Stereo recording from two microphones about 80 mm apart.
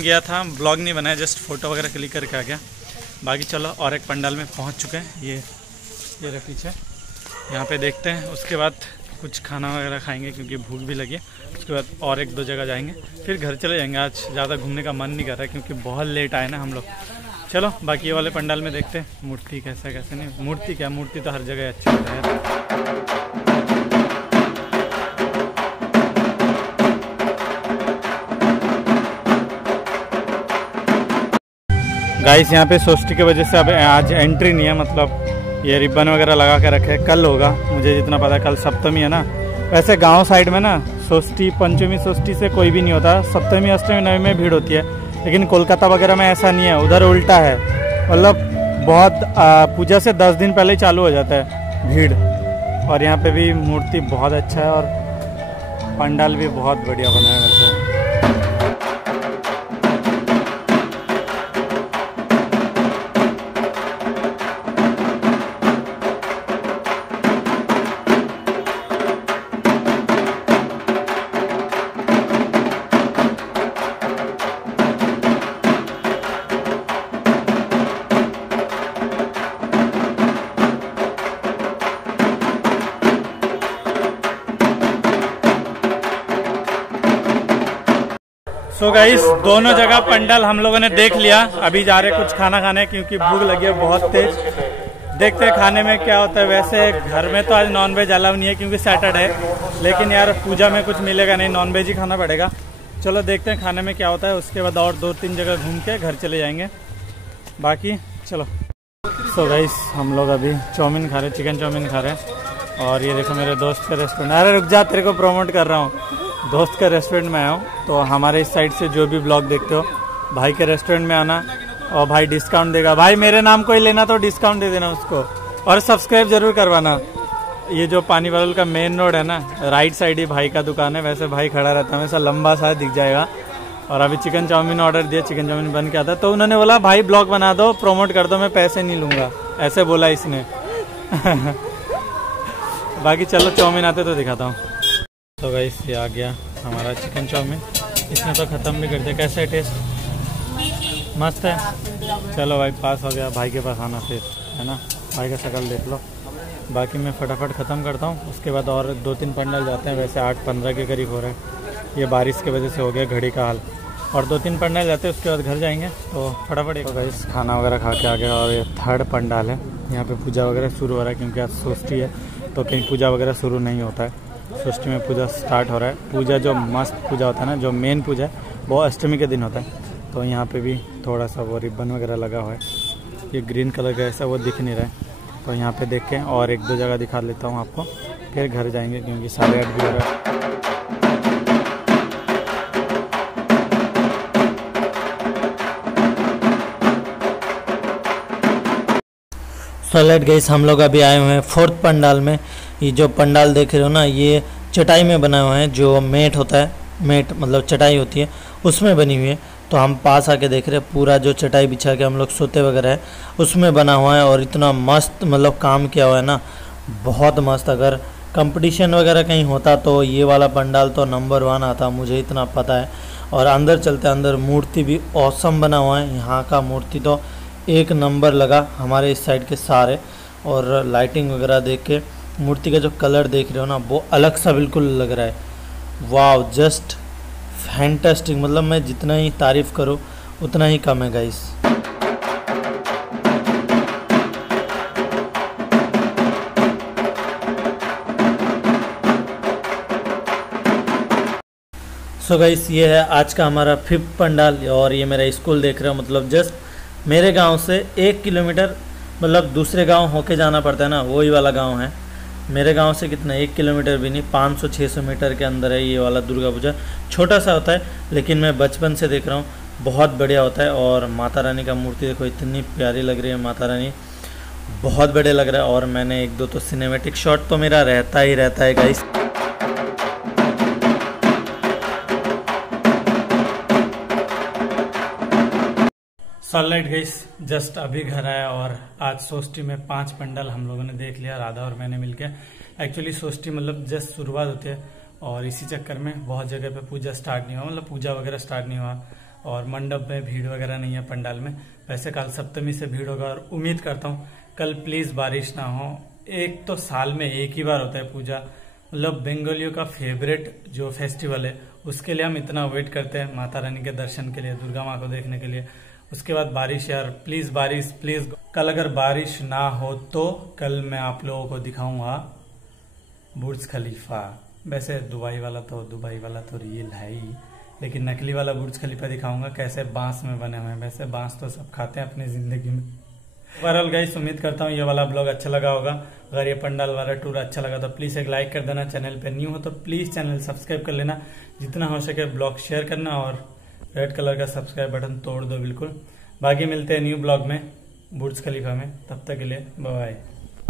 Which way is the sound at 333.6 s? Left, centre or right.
Left.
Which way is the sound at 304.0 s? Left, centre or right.
Left.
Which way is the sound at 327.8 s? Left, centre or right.
Left.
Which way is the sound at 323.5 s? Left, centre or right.
Left.